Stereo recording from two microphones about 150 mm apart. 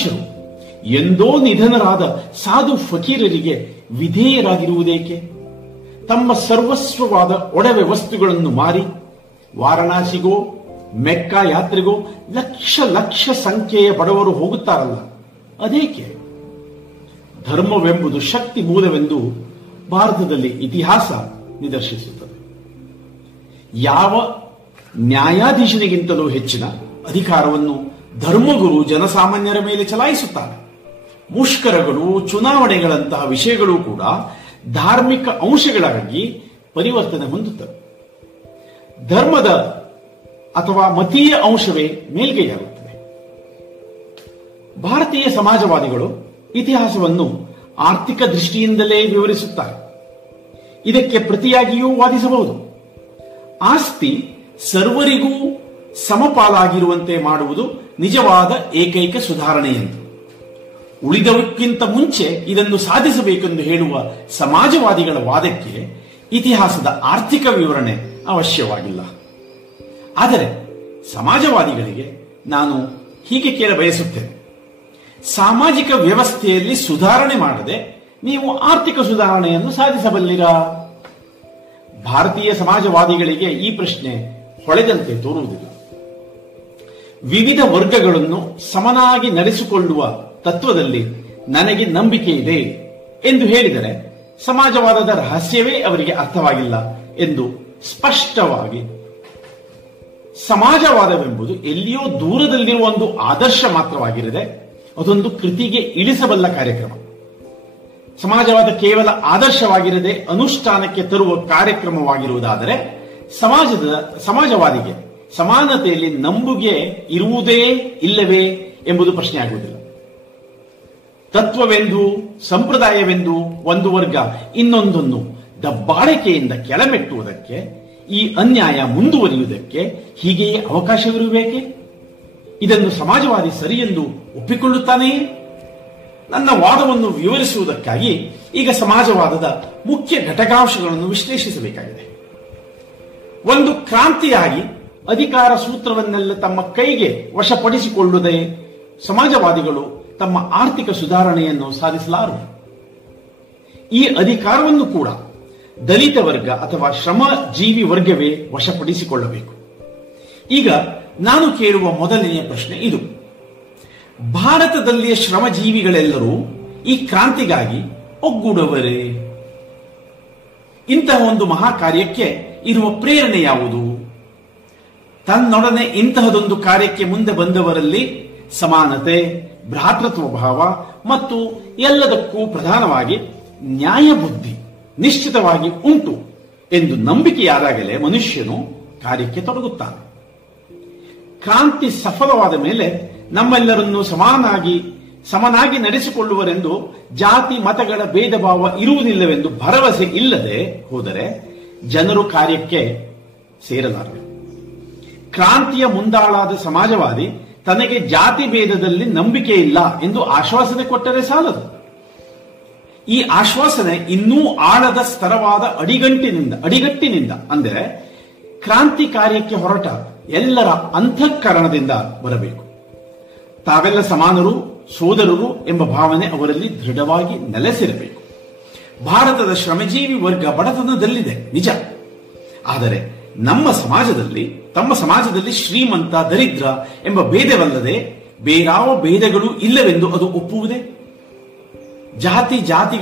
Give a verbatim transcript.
ಎಂದೋ ನಿಧನರಾದ ಸಾಧು ಫಕೀರರಿಗೆ ವಿಧೇಯರಾಗಿರುವುದೇಕೆ? ತಮ್ಮ ಸರ್ವಸ್ವವಾದ ಒಡವೆ ವಸ್ತುಗಳನ್ನು ಮಾರಿ ವಾರಣಾಸಿಗೋ ಮೆಕ್ಕಾ ಯಾತ್ರೆಗೋ ಲಕ್ಷ ಲಕ್ಷ ಸಂಖ್ಯೆಯ ಬಡವರು ಹೋಗುತ್ತಾರಲ್ಲ, ಅದೇಕೆ? ಧರ್ಮವೆಂಬುದು ಶಕ್ತಿ ಮೂಲವೆಂದು ಭಾರತದಲ್ಲಿ ಇತಿಹಾಸ ನಿದರ್ಶಿಸುತ್ತದೆ. ಯಾವ ನ್ಯಾಯಾಧೀಶನಿಗಿಂತಲೂ ಹೆಚ್ಚಿನ ಅಧಿಕಾರವನ್ನು ಧರ್ಮಗುರು ಜನಸಾಮಾನ್ಯರ ಮೇಲೆ ಚಲಾಯಿಸುತ್ತಾರೆ. ಮುಷ್ಕರಗಳು, ಚುನಾವಣೆಗಳಂತಹ ವಿಷಯಗಳು ಕೂಡ ಧಾರ್ಮಿಕ ಅಂಶಗಳಾಗಿ ಪರಿವರ್ತನೆ ಹೊಂದುತ್ತವೆ. ಧರ್ಮದ ಅಥವಾ ಮತೀಯ ಅಂಶವೇ ಮೇಲ್ಗೈಯಾಗುತ್ತದೆ. ಭಾರತೀಯ ಸಮಾಜವಾದಿಗಳು ಇತಿಹಾಸವನ್ನು ಆರ್ಥಿಕ ದೃಷ್ಟಿಯಿಂದಲೇ ವಿವರಿಸುತ್ತಾರೆ. ಇದಕ್ಕೆ ಪ್ರತಿಯಾಗಿಯೂ ವಾದಿಸಬಹುದು. ಆಸ್ತಿ ಸರ್ವರಿಗೂ ಸಮಪಾಲಾಗಿರುವಂತೆ ಮಾಡುವುದು ನಿಜವಾದ ಏಕೈಕ ಸುಧಾರಣೆ ಎಂದು. ಉಳಿದವಕ್ಕಿಂತ ಮುಂಚೆ ಇದನ್ನು ಸಾಧಿಸಬೇಕೆಂದು ಹೇಳುವ ಸಮಾಜವಾದಿಗಳ ವಾದಕ್ಕೆ ಇತಿಹಾಸದ ಆರ್ಥಿಕ ವಿವರಣೆ ಅವಶ್ಯವಾಗಿಲ್ಲ. ಆದರೆ ಸಮಾಜವಾದಿಗಳಿಗೆ ನಾನು ಹೀಗೆ ಕೇಳ ಬಯಸುತ್ತೇನೆ. ಸಾಮಾಜಿಕ ವ್ಯವಸ್ಥೆಯಲ್ಲಿ ಸುಧಾರಣೆ ಮಾಡದೆ ನೀವು ಆರ್ಥಿಕ ಸುಧಾರಣೆಯನ್ನು ಸಾಧಿಸಬಲ್ಲಿರಾ? ಭಾರತೀಯ ಸಮಾಜವಾದಿಗಳಿಗೆ ಈ ಪ್ರಶ್ನೆ ಹೊಳೆದಂತೆ ತೋರುವುದಿಲ್ಲ. ವಿವಿಧ ವರ್ಗಗಳನ್ನು ಸಮನಾಗಿ ನಡೆಸಿಕೊಳ್ಳುವ ತತ್ವದಲ್ಲಿ ನನಗೆ ನಂಬಿಕೆ ಇದೆ ಎಂದು ಹೇಳಿದರೆ ಸಮಾಜವಾದದ ರಹಸ್ಯವೇ ಅವರಿಗೆ ಅರ್ಥವಾಗಿಲ್ಲ ಎಂದು ಸ್ಪಷ್ಟವಾಗಿ. ಸಮಾಜವಾದವೆಂಬುದು ಎಲ್ಲಿಯೋ ದೂರದಲ್ಲಿರುವ ಒಂದು ಆದರ್ಶ ಮಾತ್ರವಾಗಿರದೆ ಅದೊಂದು ಕೃತಿಗೆ ಇಳಿಸಬಲ್ಲ ಕಾರ್ಯಕ್ರಮ. ಸಮಾಜವಾದ ಕೇವಲ ಆದರ್ಶವಾಗಿರದೆ ಅನುಷ್ಠಾನಕ್ಕೆ ತರುವ ಕಾರ್ಯಕ್ರಮವಾಗಿರುವುದಾದರೆ ಸಮಾಜದ ಸಮಾಜವಾದಿಗೆ ಸಮಾನತೆಯಲ್ಲಿ ನಂಬುಗೆ ಇರುವುದೇ ಇಲ್ಲವೇ ಎಂಬುದು ಪ್ರಶ್ನೆ ಆಗುವುದಿಲ್ಲ. ತತ್ವವೆಂದು ಸಂಪ್ರದಾಯವೆಂದು ಒಂದು ವರ್ಗ ಇನ್ನೊಂದನ್ನು ದಬ್ಬಾಳಿಕೆಯಿಂದ ಕೆಳಮೆಟ್ಟುವುದಕ್ಕೆ, ಈ ಅನ್ಯಾಯ ಮುಂದುವರಿಯುವುದಕ್ಕೆ ಹೀಗೆಯೇ ಅವಕಾಶವಿರಬೇಕೆ? ಇದನ್ನು ಸಮಾಜವಾದಿ ಸರಿ ಎಂದು ಒಪ್ಪಿಕೊಳ್ಳುತ್ತಾನೆಯೇ? ನನ್ನ ವಾದವನ್ನು ವಿವರಿಸುವುದಕ್ಕಾಗಿ ಈಗ ಸಮಾಜವಾದದ ಮುಖ್ಯ ಘಟಕಾಂಶಗಳನ್ನು ವಿಶ್ಲೇಷಿಸಬೇಕಾಗಿದೆ. ಒಂದು, ಕ್ರಾಂತಿಯಾಗಿ ಅಧಿಕಾರ ಸೂತ್ರವನ್ನೆಲ್ಲ ತಮ್ಮ ಕೈಗೆ ವಶಪಡಿಸಿಕೊಳ್ಳುವುದೇ ಸಮಾಜವಾದಿಗಳು ತಮ್ಮ ಆರ್ಥಿಕ ಸುಧಾರಣೆಯನ್ನು ಸಾಧಿಸಲಾರು. ಈ ಅಧಿಕಾರವನ್ನು ಕೂಡ ದಲಿತ ವರ್ಗ ಅಥವಾ ಶ್ರಮಜೀವಿ ವರ್ಗವೇ ವಶಪಡಿಸಿಕೊಳ್ಳಬೇಕು. ಈಗ ನಾನು ಕೇಳುವ ಮೊದಲನೆಯ ಪ್ರಶ್ನೆ ಇದು: ಭಾರತದಲ್ಲಿಯ ಶ್ರಮಜೀವಿಗಳೆಲ್ಲರೂ ಈ ಕ್ರಾಂತಿಗಾಗಿ ಒಗ್ಗೂಡುವರೇ? ಇಂತಹ ಒಂದು ಮಹಾ ಕಾರ್ಯಕ್ಕೆ ಇರುವ ಪ್ರೇರಣೆ ಯಾವುದು? ತನ್ನೊಡನೆ ಇಂತಹದೊಂದು ಕಾರ್ಯಕ್ಕೆ ಮುಂದೆ ಬಂದವರಲ್ಲಿ ಸಮಾನತೆ, ಭ್ರಾತೃತ್ವ ಭಾವ ಮತ್ತು ಎಲ್ಲದಕ್ಕೂ ಪ್ರಧಾನವಾಗಿ ನ್ಯಾಯಬುದ್ಧಿ ನಿಶ್ಚಿತವಾಗಿ ಉಂಟು ಎಂದು ನಂಬಿಕೆಯಾದಾಗಲೇ ಮನುಷ್ಯನು ಕಾರ್ಯಕ್ಕೆ ತೊಡಗುತ್ತಾನೆ. ಕ್ರಾಂತಿ ಸಫಲವಾದ ಮೇಲೆ ನಮ್ಮೆಲ್ಲರನ್ನು ಸಮಾನಾಗಿ ಸಮನಾಗಿ ನಡೆಸಿಕೊಳ್ಳುವರೆಂದು ಜಾತಿ ಮತಗಳ ಭೇದ ಭಾವ ಇರುವುದಿಲ್ಲವೆಂದು ಭರವಸೆ ಇಲ್ಲದೆ ಹೋದರೆ ಜನರು ಕಾರ್ಯಕ್ಕೆ ಸೇರಲಾರರು. ಕ್ರಾಂತಿಯ ಮುಂದಾಳಾದ ಸಮಾಜವಾದಿ ತನಗೆ ಜಾತಿ ಭೇದದಲ್ಲಿ ನಂಬಿಕೆ ಇಲ್ಲ ಎಂದು ಆಶ್ವಾಸನೆ ಕೊಟ್ಟರೆ ಸಾಲದು. ಈ ಆಶ್ವಾಸನೆ ಇನ್ನೂ ಆಳದ ಸ್ತರವಾದ ಅಡಿಗಂಟಿನಿಂದ ಅಡಿಗಟ್ಟಿನಿಂದ ಅಂದರೆ ಕ್ರಾಂತಿ ಕಾರ್ಯಕ್ಕೆ ಹೊರಟ ಎಲ್ಲರ ಅಂತಃಕರಣದಿಂದ ಬರಬೇಕು. ತಾವೆಲ್ಲ ಸಮಾನರು, ಸೋದರರು ಎಂಬ ಭಾವನೆ ಅವರಲ್ಲಿ ದೃಢವಾಗಿ ನೆಲೆಸಿರಬೇಕು. ಭಾರತದ ಶ್ರಮಜೀವಿ ವರ್ಗ ಬಡತನದಲ್ಲಿದೆ ನಿಜ. ಆದರೆ ನಮ್ಮ ಸಮಾಜದಲ್ಲಿ ತಮ್ಮ ಸಮಾಜದಲ್ಲಿ ಶ್ರೀಮಂತ ದರಿದ್ರ ಎಂಬ ಭೇದವಲ್ಲದೆ ಬೇರಾವ ಭೇದಗಳು ಇಲ್ಲವೆಂದು ಅದು ಒಪ್ಪುವುದೇ? ಜಾತಿ ಜಾತಿ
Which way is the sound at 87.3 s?
35° left (ahead or behind).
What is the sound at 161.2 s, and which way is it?
A man's voice, 35° left (ahead or behind).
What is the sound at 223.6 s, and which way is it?
A man's voice, 40° left (ahead or behind).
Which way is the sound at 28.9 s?
40° left (ahead or behind).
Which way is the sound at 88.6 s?
35° left (ahead or behind).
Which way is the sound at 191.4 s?
35° left (ahead or behind).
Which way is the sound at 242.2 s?
35° left (ahead or behind).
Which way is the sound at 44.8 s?
40° left (ahead or behind).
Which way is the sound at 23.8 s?
40° left (ahead or behind).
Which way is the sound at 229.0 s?
35° left (ahead or behind).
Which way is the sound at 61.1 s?
35° left (ahead or behind).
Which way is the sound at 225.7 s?
35° left (ahead or behind).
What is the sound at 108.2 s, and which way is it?
A man's voice, 35° left (ahead or behind).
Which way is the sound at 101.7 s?
35° left (ahead or behind).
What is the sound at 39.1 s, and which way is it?
A man's voice, 35° left (ahead or behind).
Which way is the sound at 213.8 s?
35° left (ahead or behind).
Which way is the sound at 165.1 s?
35° left (ahead or behind).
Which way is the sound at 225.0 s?
20° left (ahead or behind).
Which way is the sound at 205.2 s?
35° left (ahead or behind).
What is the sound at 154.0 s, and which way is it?
A man's voice, 40° left (ahead or behind).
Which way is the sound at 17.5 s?
35° left (ahead or behind).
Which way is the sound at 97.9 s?
40° left (ahead or behind).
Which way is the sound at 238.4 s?
35° left (ahead or behind).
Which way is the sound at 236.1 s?
35° left (ahead or behind).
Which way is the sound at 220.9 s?
35° left (ahead or behind).